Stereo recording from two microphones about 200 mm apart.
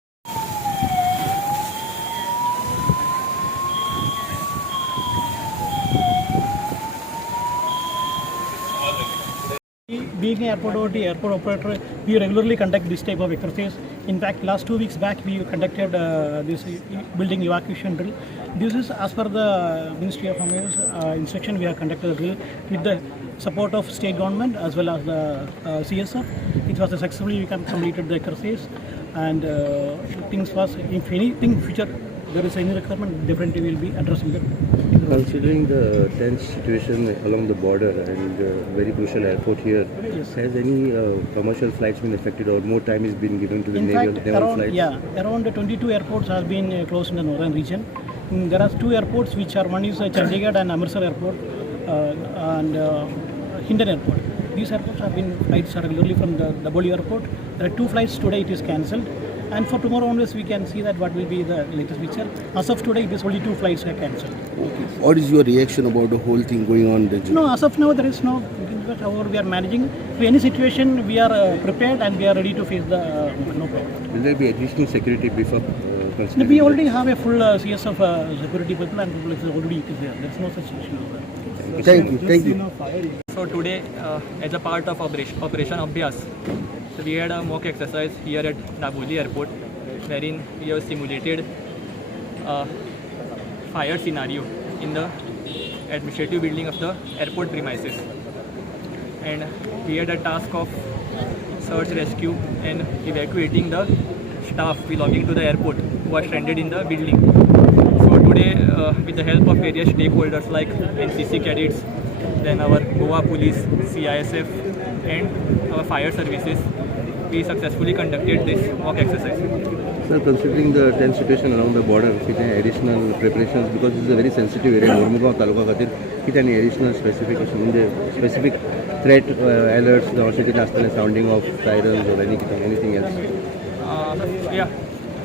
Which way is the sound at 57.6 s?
Centre (ahead or behind).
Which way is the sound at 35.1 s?
50° right (ahead or behind).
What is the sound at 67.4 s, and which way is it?
Speech, centre (ahead or behind).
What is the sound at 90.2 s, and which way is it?
Speech, 5° left (ahead or behind).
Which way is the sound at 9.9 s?
5° left (ahead or behind).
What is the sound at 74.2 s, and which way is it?
Speech, 55° right (ahead or behind).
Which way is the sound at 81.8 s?
50° right (ahead or behind).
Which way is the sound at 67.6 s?
Centre (ahead or behind).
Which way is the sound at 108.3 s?
5° left (ahead or behind).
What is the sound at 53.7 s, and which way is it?
Speech, centre (ahead or behind).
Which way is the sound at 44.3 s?
50° right (ahead or behind).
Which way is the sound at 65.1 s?
45° right (ahead or behind).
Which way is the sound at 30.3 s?
5° left (ahead or behind).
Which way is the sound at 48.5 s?
Centre (ahead or behind).